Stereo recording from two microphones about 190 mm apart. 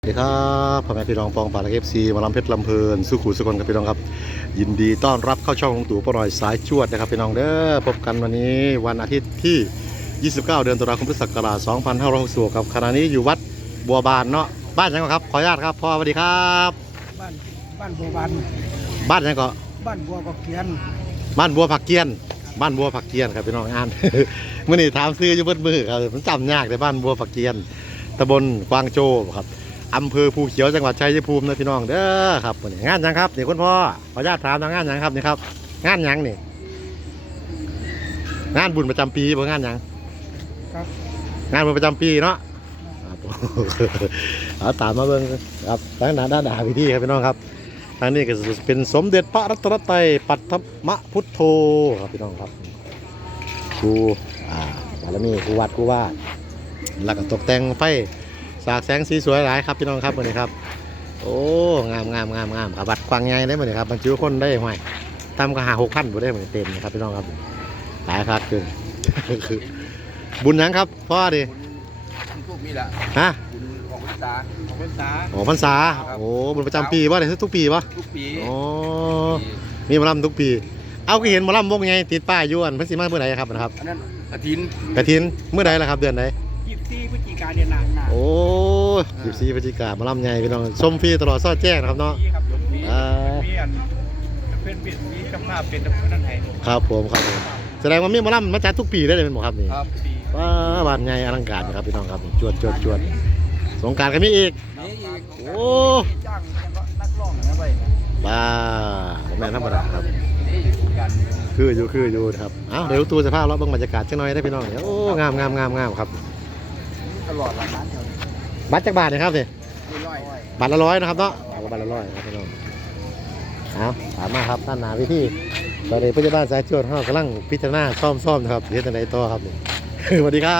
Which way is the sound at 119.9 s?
15° right (ahead or behind).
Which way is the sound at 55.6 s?
20° left (ahead or behind).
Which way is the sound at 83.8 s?
10° right (ahead or behind).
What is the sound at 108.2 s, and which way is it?
Speech, 5° right (ahead or behind).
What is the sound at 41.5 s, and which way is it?
A man's voice, 5° right (ahead or behind).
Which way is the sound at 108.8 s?
5° right (ahead or behind).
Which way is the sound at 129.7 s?
5° right (ahead or behind).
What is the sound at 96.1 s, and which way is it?
Speech, centre (ahead or behind).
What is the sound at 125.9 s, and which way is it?
Speech, 25° left (ahead or behind).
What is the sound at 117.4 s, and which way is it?
Speech, 10° right (ahead or behind).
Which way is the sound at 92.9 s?
Centre (ahead or behind).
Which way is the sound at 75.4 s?
Centre (ahead or behind).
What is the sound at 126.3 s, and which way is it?
Speech, 15° left (ahead or behind).